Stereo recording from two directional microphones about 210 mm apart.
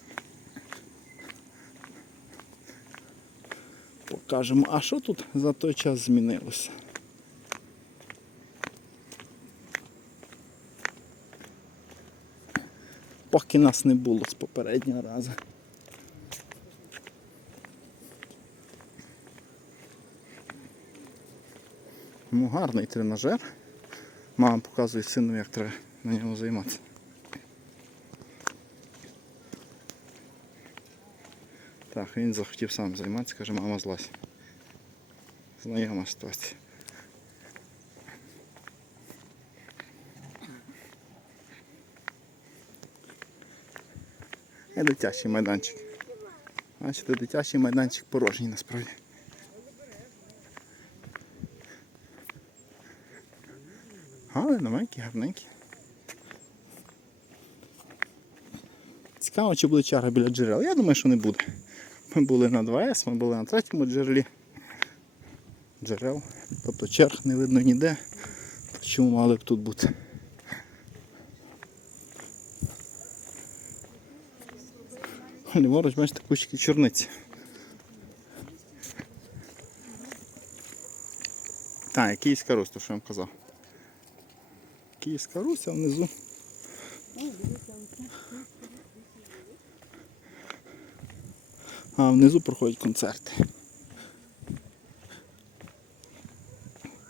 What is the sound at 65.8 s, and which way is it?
Speech, 10° left (ahead or behind).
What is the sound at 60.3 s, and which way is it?
Speech, 10° left (ahead or behind).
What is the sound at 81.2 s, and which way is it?
Vehicle, 10° left (ahead or behind).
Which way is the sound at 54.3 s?
15° left (ahead or behind).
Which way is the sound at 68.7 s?
20° left (ahead or behind).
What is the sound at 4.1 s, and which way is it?
Speech, 30° left (ahead or behind).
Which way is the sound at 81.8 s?
10° left (ahead or behind).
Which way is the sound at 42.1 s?
15° left (ahead or behind).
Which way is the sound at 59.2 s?
30° left (ahead or behind).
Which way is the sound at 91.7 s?
35° left (ahead or behind).